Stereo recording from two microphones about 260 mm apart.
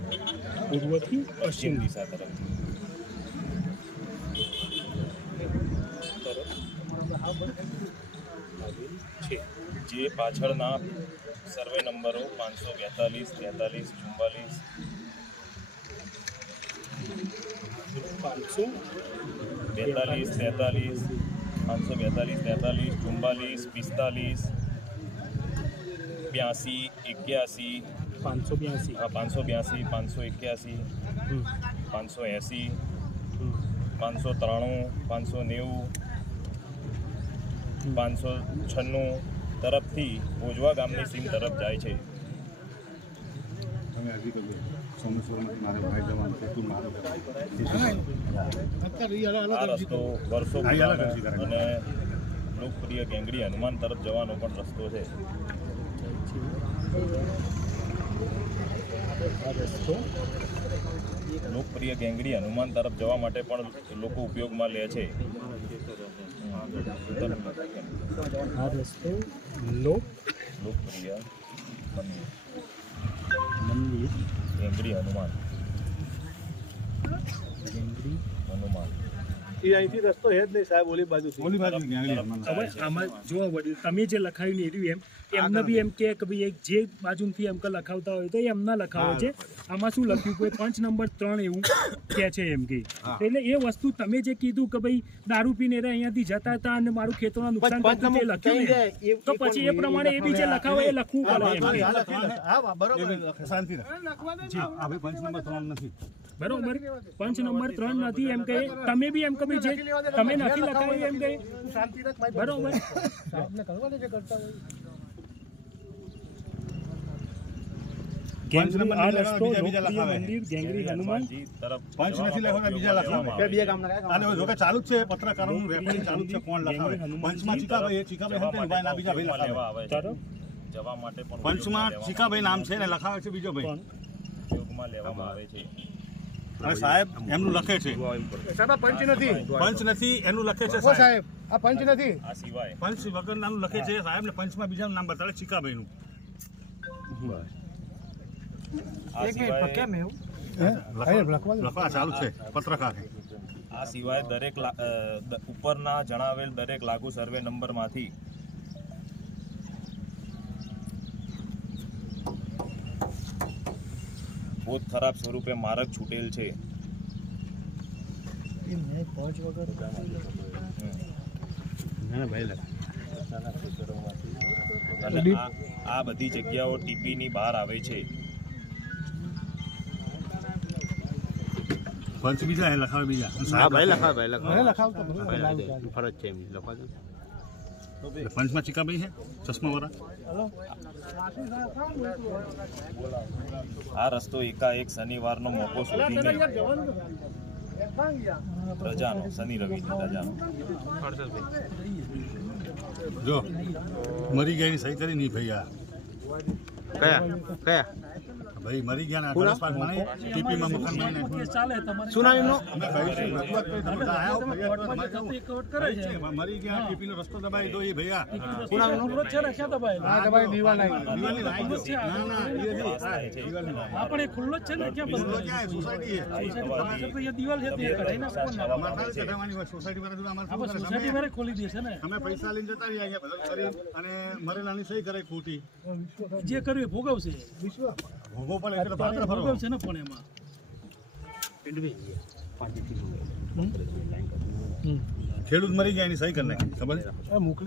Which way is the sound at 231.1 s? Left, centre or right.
Centre.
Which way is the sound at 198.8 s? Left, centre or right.
Centre.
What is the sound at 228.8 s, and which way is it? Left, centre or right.
A man's voice, centre.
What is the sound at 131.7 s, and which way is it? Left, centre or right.
A man's voice, centre.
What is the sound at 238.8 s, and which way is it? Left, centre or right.
A man's voice, centre.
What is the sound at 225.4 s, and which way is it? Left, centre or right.
Speech, centre.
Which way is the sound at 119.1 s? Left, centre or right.
Left.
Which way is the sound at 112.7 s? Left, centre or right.
Right.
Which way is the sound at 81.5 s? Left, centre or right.
Centre.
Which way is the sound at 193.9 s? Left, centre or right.
Centre.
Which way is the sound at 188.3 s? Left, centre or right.
Centre.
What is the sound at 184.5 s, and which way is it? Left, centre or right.
Speech, left.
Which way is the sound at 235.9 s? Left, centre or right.
Left.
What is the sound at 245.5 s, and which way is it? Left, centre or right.
A man's voice, centre.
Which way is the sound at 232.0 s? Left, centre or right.
Centre.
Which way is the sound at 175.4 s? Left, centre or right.
Centre.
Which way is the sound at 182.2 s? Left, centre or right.
Centre.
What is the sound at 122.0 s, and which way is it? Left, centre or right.
A man's voice, left.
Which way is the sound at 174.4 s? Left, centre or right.
Right.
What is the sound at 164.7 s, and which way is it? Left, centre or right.
Speech, centre.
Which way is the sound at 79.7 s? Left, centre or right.
Left.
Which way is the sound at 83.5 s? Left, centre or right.
Centre.